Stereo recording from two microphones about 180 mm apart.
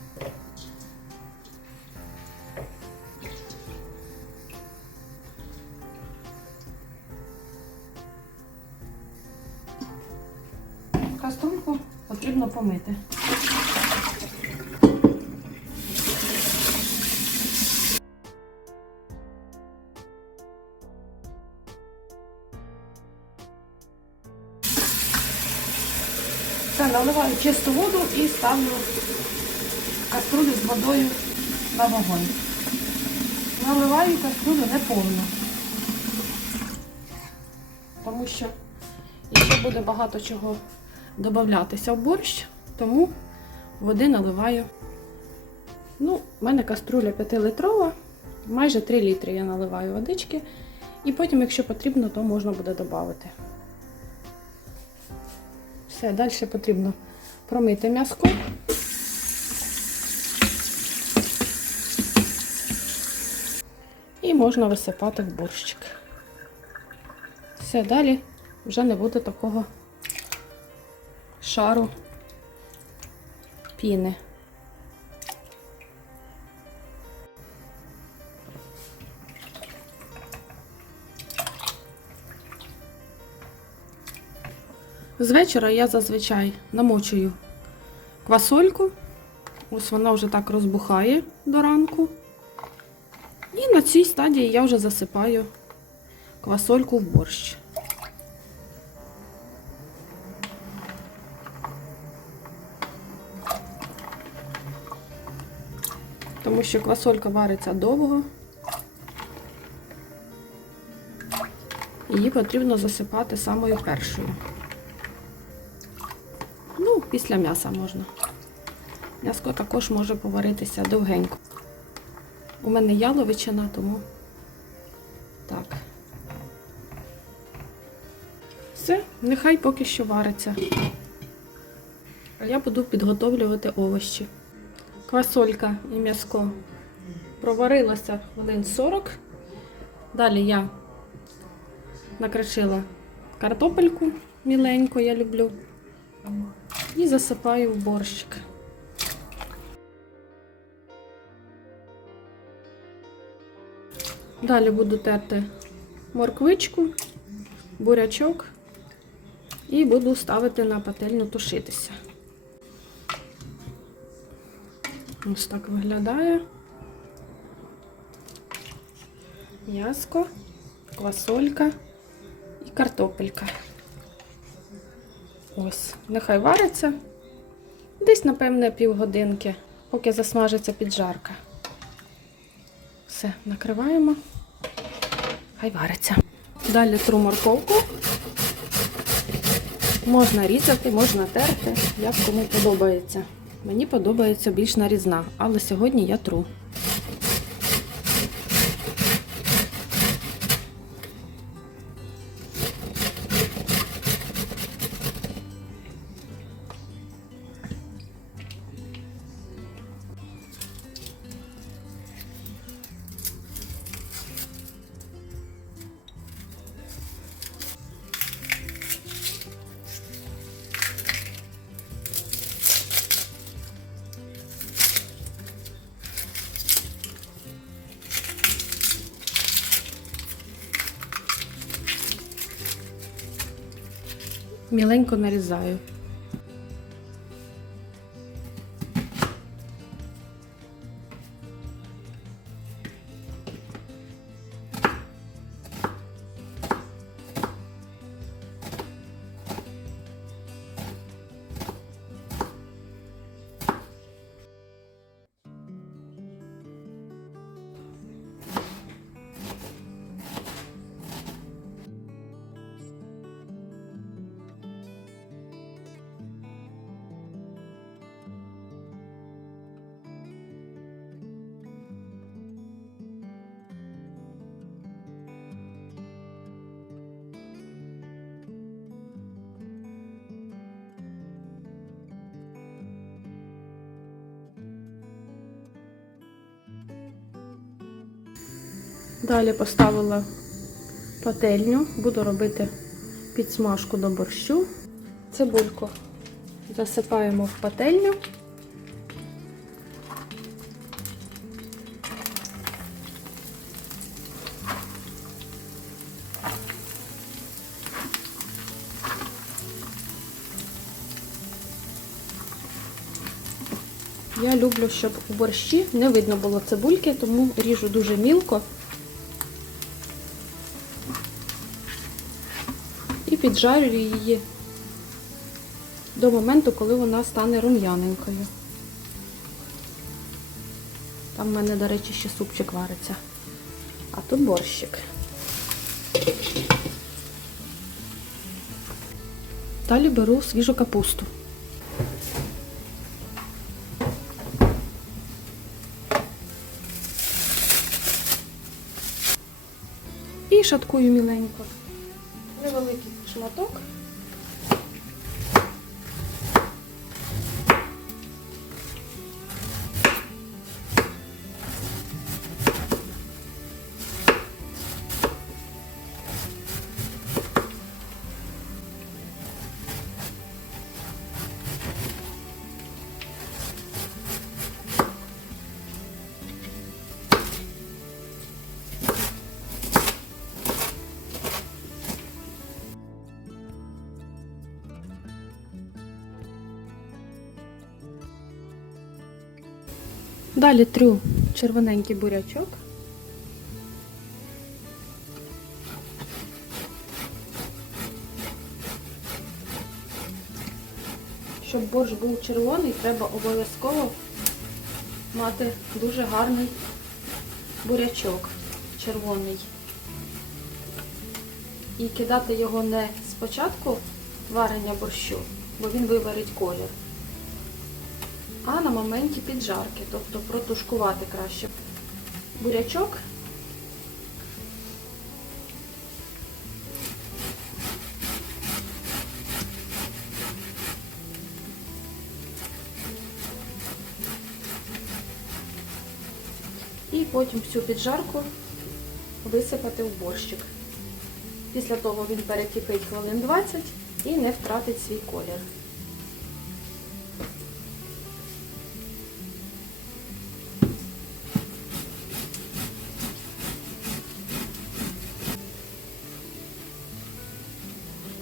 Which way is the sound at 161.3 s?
60° left (ahead or behind).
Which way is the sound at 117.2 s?
55° left (ahead or behind).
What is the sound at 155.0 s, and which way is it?
Speech, 60° left (ahead or behind).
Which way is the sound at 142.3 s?
55° left (ahead or behind).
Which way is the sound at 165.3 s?
55° left (ahead or behind).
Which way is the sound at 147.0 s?
60° left (ahead or behind).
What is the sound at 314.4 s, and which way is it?
Speech, 20° left (ahead or behind).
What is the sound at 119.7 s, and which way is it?
Speech, 55° left (ahead or behind).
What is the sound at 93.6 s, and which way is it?
Speech, 55° left (ahead or behind).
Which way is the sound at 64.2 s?
25° left (ahead or behind).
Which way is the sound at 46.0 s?
25° left (ahead or behind).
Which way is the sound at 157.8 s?
55° left (ahead or behind).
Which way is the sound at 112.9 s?
55° left (ahead or behind).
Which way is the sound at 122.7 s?
60° left (ahead or behind).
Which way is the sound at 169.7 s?
40° left (ahead or behind).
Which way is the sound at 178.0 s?
50° left (ahead or behind).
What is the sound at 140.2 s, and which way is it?
Speech, 60° left (ahead or behind).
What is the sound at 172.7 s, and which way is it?
A woman's voice, 45° left (ahead or behind).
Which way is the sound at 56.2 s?
30° left (ahead or behind).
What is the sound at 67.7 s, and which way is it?
Speech, 35° left (ahead or behind).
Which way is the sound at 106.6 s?
60° left (ahead or behind).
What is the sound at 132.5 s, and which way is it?
Speech, 45° left (ahead or behind).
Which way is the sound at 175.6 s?
45° left (ahead or behind).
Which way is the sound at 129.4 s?
55° left (ahead or behind).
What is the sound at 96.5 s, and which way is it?
Speech, 55° left (ahead or behind).